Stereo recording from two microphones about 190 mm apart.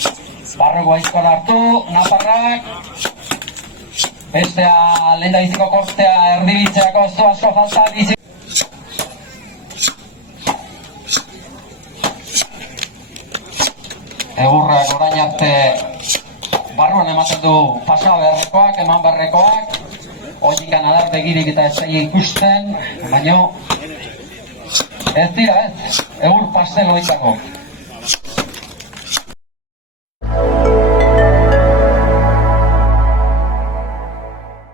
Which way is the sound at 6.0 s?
55° left (ahead or behind).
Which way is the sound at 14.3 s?
45° left (ahead or behind).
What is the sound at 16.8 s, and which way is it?
Speech, 50° left (ahead or behind).